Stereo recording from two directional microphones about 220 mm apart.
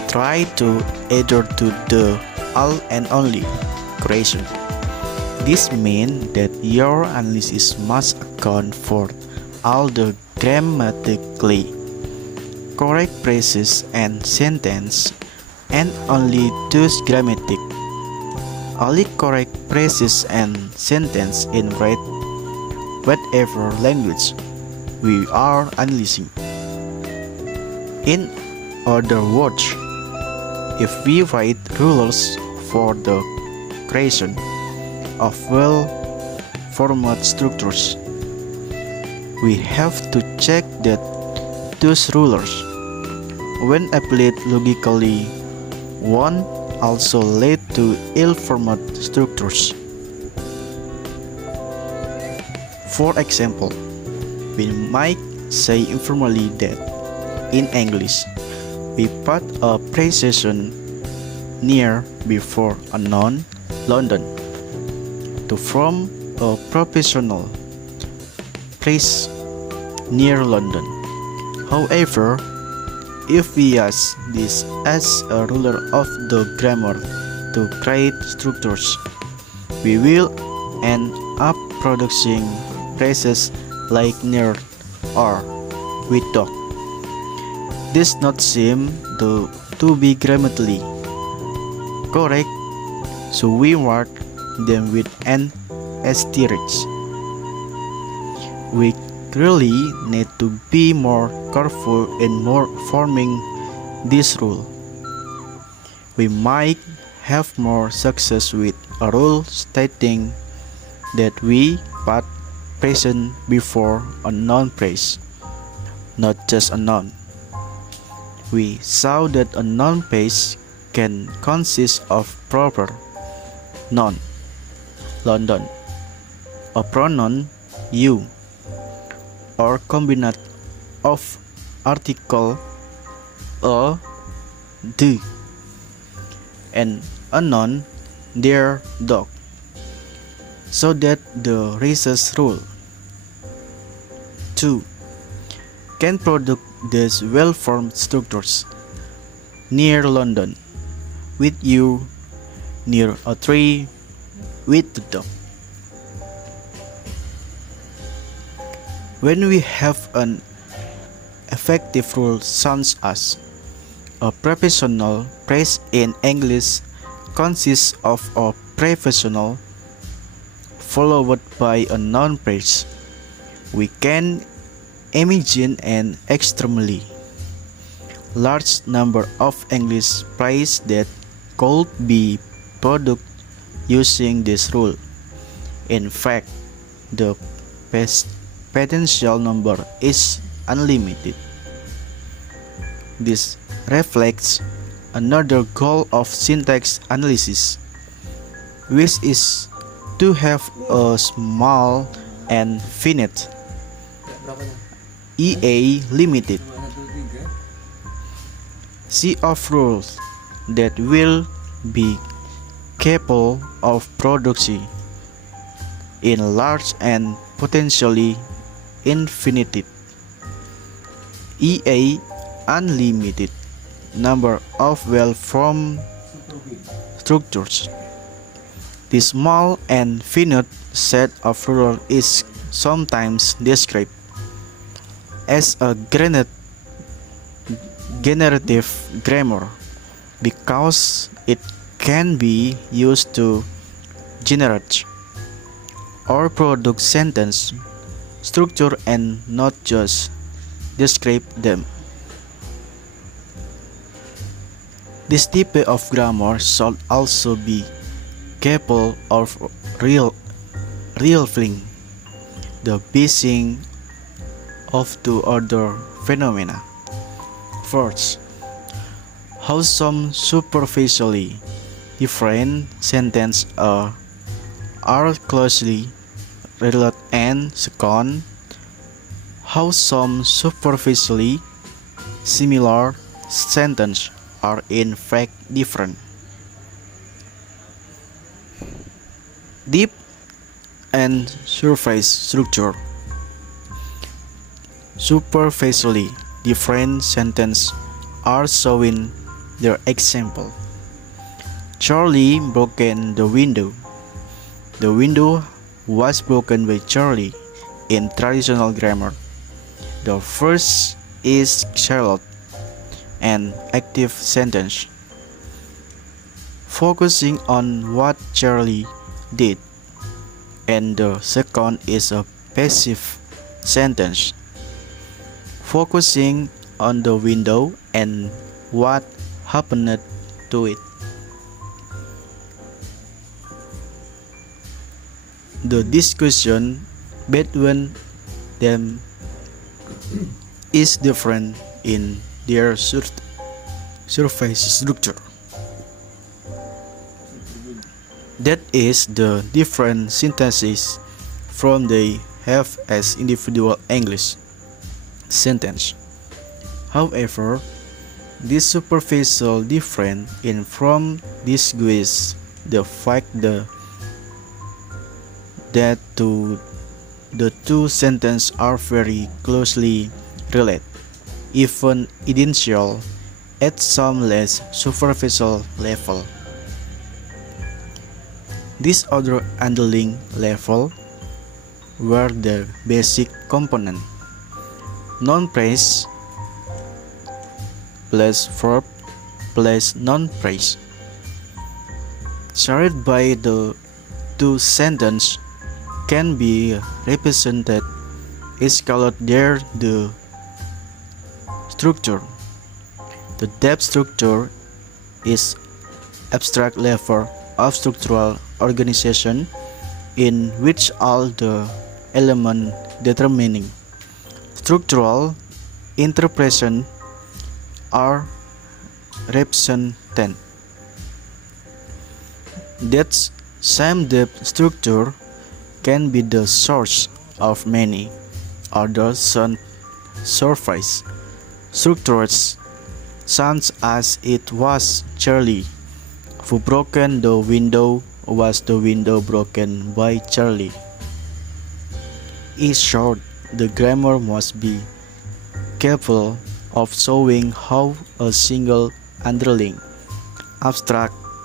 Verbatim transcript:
try to adhere to the all and only creation. This means that your analysis must account for all the grammatically correct phrases and sentences, and only those grammatic only correct phrases and sentences in right whatever language we are analyzing. In other words, if we write rules for the creation of well-formed structures, we have to check that those rules, when applied logically, won't also lead to ill-formed structures. For example, we might say informally that in English, we put a preposition near before a noun, London, to form a propositional phrase near London. However, if we use this as a ruler of the grammar to create structures, we will end up producing phrases like near or we talk. This not seem to, to be grammatically correct, so we mark them with an asterisk. We really need to be more careful in more forming this rule. We might have more success with a rule stating that we put present before a noun phrase, not just a noun. We saw that a noun phrase can consist of proper noun, London, a pronoun, you, or combination of article, a, the, and a noun, their dog, so that the recess rule two can produce these well-formed structures near London, with you, near a tree, with the dog. When we have an effective rule such as a prepositional phrase in English consists of a prepositional followed by a noun phrase, we can imagine an extremely large number of English phrases that could be produced using this rule. In fact, the potential number is unlimited. This reflects another goal of syntax analysis, which is to have a small and finite, E A limited, set of rules that will be capable of producing in large and potentially infinite, E A unlimited number of well-formed structures. The small and finite set of rulers is sometimes described as a generative grammar because it can be used to generate or produce sentence structure and not just describe them. This type of grammar should also be capable of real, revealing the being of two other phenomena. First, how some superficially different sentences are, are closely related, and second, how some superficially similar sentences are in fact different. Deep and surface structure. Superficially different sentences are shown their example. Charlie broke the window. The window was broken by Charlie. In traditional grammar, the first is Charlotte, an active sentence, focusing on what Charlie did, and the second is a passive sentence, focusing on the window and what happened to it. The discussion between them is different in their sur surface structure. That is, the different syntaxes from they have as individual English sentence. However, this superficial difference in form disguises the fact the, that to the two sentences are very closely related, even identical at some less superficial level. This other underlying level, where the basic component, non-phrase plus verb plus non-phrase, shared by the two sentences, can be represented is called there the structure. The depth structure is abstract level of structural organization in which all the elements determining structural interpretation are represented. That same depth structure can be the source of many other surface structures, such as it was Charlie who broke the window, was the window broken by Charlie. In short, the grammar must be capable of showing how a single underlying abstract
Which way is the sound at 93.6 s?
60° right (ahead or behind).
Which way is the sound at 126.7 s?
60° right (ahead or behind).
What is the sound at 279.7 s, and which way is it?
Speech, 60° right (ahead or behind).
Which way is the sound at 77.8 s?
55° right (ahead or behind).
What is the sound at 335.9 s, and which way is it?
Speech, 60° right (ahead or behind).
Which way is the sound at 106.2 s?
60° right (ahead or behind).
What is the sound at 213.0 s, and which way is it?
Speech, 60° right (ahead or behind).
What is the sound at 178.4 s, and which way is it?
Speech, 60° right (ahead or behind).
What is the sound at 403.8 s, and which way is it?
Speech, 60° right (ahead or behind).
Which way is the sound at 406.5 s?
60° right (ahead or behind).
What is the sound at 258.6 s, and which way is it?
Speech, 60° right (ahead or behind).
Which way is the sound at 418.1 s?
60° right (ahead or behind).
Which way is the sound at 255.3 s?
60° right (ahead or behind).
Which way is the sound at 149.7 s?
60° right (ahead or behind).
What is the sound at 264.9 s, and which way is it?
Speech, 60° right (ahead or behind).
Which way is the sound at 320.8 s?
60° right (ahead or behind).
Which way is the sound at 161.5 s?
55° right (ahead or behind).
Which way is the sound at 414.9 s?
60° right (ahead or behind).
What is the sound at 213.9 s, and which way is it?
Speech, 60° right (ahead or behind).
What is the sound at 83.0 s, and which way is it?
Speech, 55° right (ahead or behind).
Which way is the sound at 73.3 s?
55° right (ahead or behind).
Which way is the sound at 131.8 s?
55° right (ahead or behind).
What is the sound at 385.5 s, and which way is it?
Speech, 60° right (ahead or behind).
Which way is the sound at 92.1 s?
55° right (ahead or behind).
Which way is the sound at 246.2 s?
65° right (ahead or behind).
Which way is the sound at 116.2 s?
60° right (ahead or behind).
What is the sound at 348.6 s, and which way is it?
Speech, 60° right (ahead or behind).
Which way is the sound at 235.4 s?
60° right (ahead or behind).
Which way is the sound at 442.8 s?
60° right (ahead or behind).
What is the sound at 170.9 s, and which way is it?
Speech, 55° right (ahead or behind).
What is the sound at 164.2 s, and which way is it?
Speech, 60° right (ahead or behind).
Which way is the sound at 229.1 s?
60° right (ahead or behind).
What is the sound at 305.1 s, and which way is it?
Speech, 60° right (ahead or behind).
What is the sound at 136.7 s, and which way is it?
Speech, 60° right (ahead or behind).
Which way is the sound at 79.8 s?
55° right (ahead or behind).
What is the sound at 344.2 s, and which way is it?
Speech, 60° right (ahead or behind).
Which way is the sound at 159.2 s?
60° right (ahead or behind).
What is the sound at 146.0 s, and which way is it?
Speech, 60° right (ahead or behind).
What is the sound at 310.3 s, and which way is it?
Speech, 60° right (ahead or behind).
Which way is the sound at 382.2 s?
65° right (ahead or behind).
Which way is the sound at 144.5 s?
60° right (ahead or behind).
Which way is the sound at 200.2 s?
60° right (ahead or behind).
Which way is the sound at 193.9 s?
60° right (ahead or behind).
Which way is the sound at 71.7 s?
60° right (ahead or behind).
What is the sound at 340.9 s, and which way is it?
Speech, 60° right (ahead or behind).